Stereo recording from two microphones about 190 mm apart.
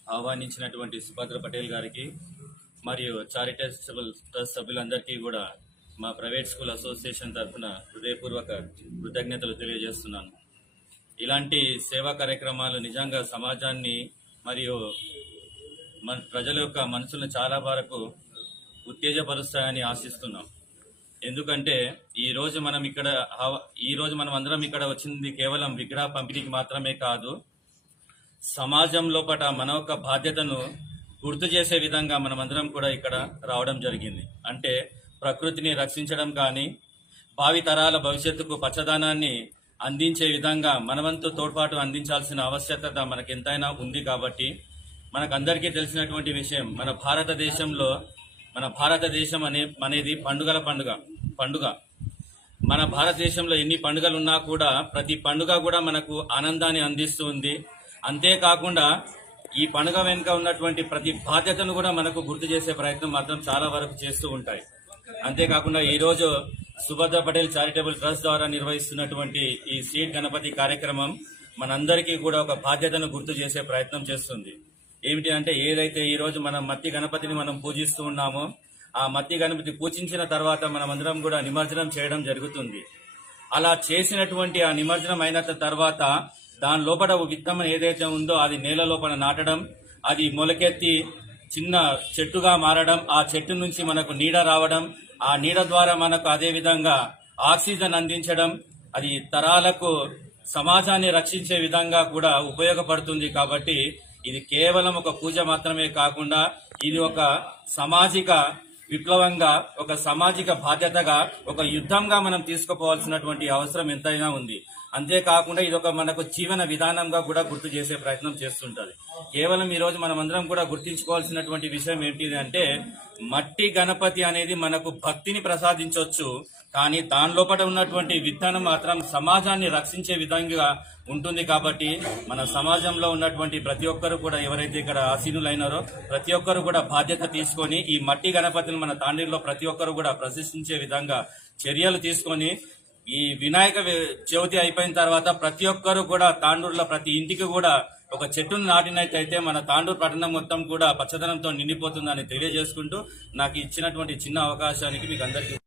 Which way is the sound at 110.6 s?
10° right (ahead or behind).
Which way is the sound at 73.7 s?
10° right (ahead or behind).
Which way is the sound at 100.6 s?
35° right (ahead or behind).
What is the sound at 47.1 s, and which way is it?
A man's voice, 35° right (ahead or behind).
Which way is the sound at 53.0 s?
5° right (ahead or behind).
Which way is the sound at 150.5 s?
30° right (ahead or behind).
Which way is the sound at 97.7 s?
35° right (ahead or behind).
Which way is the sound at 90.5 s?
10° right (ahead or behind).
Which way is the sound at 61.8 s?
35° right (ahead or behind).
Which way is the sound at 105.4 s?
30° right (ahead or behind).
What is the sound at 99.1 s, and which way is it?
Speech, 10° right (ahead or behind).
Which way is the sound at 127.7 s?
35° right (ahead or behind).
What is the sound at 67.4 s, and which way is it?
A man's voice, 10° right (ahead or behind).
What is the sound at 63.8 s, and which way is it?
A man's voice, 10° right (ahead or behind).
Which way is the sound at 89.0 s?
35° right (ahead or behind).